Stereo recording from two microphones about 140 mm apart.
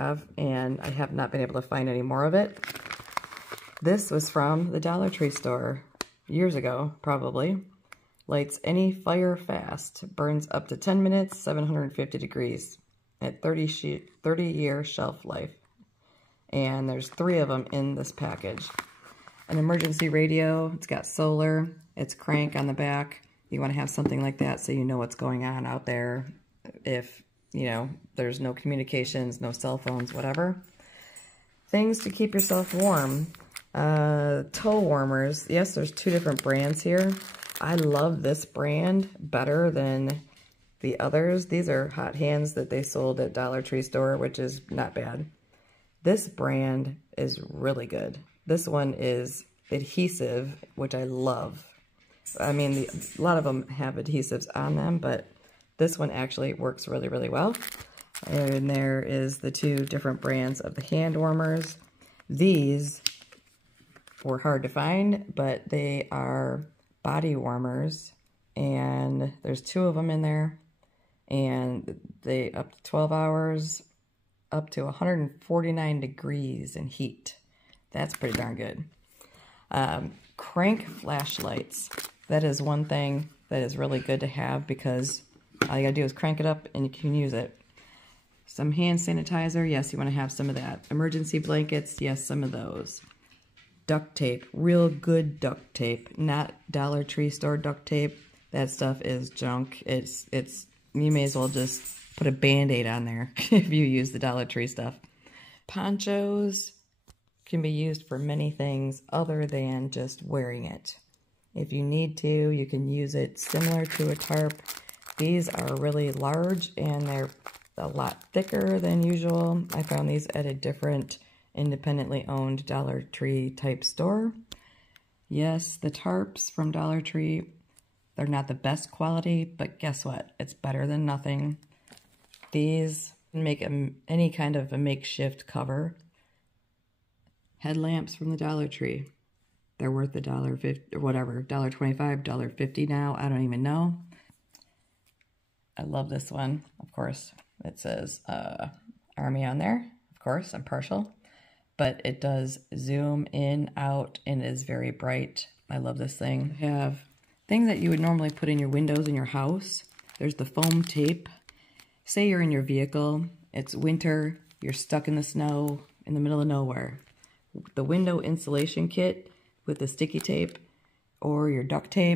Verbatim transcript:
have, and I have not been able to find any more of it. This was from the Dollar Tree store years ago, probably. Lights any fire fast, burns up to ten minutes, seven hundred fifty degrees, at thirty year shelf life. And there's three of them in this package. An emergency radio, it's got solar, it's crank on the back. You want to have something like that so you know what's going on out there if, you know, there's no communications, no cell phones, whatever. Things to keep yourself warm. Uh, toe warmers. Yes, there's two different brands here. I love this brand better than the others. These are hot hands that they sold at Dollar Tree store, which is not bad. This brand is really good. This one is adhesive, which I love. I mean, the, a lot of them have adhesives on them, but this one actually works really, really well. And there is the two different brands of the hand warmers. These were hard to find, but they are body warmers, and there's two of them in there, and they up to twelve hours, up to one hundred forty-nine degrees in heat. That's pretty darn good. Um, crank flashlights. That is one thing that is really good to have because all you gotta do is crank it up and you can use it. Some hand sanitizer, yes, you wanna have some of that. Emergency blankets, yes, some of those. Duct tape, real good duct tape, not Dollar Tree store duct tape. That stuff is junk. It's, it's, you may as well just put a Band-Aid on there if you use the Dollar Tree stuff. Ponchos can be used for many things other than just wearing it. If you need to, you can use it similar to a tarp. These are really large and they're a lot thicker than usual. I found these at a different independently owned Dollar Tree type store. Yes, the tarps from Dollar Tree, they're not the best quality, but guess what? It's better than nothing. These make a, any kind of a makeshift cover. Headlamps from the Dollar Tree. They're worth a dollar fifty or whatever, a dollar twenty-five, a dollar fifty now. I don't even know. I love this one. Of course, it says uh, Army on there. Of course, I'm partial. But it does zoom in, out, and is very bright. I love this thing. You have things that you would normally put in your windows in your house. There's the foam tape. Say you're in your vehicle, it's winter, you're stuck in the snow, in the middle of nowhere. The window insulation kit with the sticky tape or your duct tape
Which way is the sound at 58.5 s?
10° left (ahead or behind).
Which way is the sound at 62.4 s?
20° left (ahead or behind).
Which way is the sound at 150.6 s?
5° left (ahead or behind).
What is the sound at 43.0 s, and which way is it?
Speech, 20° left (ahead or behind).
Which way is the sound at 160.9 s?
10° left (ahead or behind).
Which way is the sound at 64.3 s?
40° left (ahead or behind).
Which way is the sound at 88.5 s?
10° left (ahead or behind).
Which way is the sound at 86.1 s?
10° left (ahead or behind).